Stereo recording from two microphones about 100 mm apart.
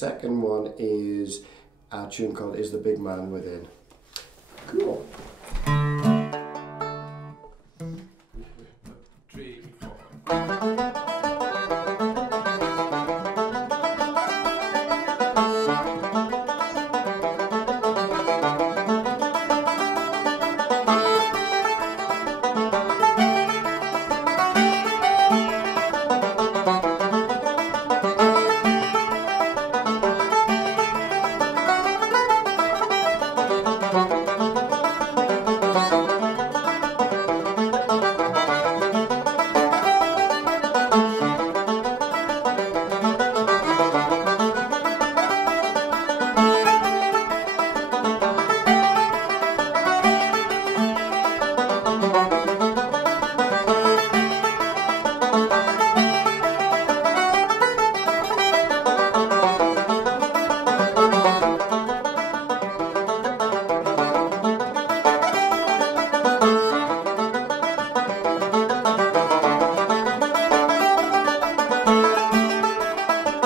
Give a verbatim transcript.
Second one is a tune called Is the Big Man Within. Cool. Three, four.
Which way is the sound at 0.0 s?
50° left (ahead or behind).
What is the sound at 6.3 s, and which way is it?
Music, 50° left (ahead or behind).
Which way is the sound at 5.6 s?
5° right (ahead or behind).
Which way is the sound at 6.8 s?
50° left (ahead or behind).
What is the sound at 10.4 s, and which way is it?
Music, 50° left (ahead or behind).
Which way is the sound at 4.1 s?
50° left (ahead or behind).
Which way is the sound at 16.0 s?
50° left (ahead or behind).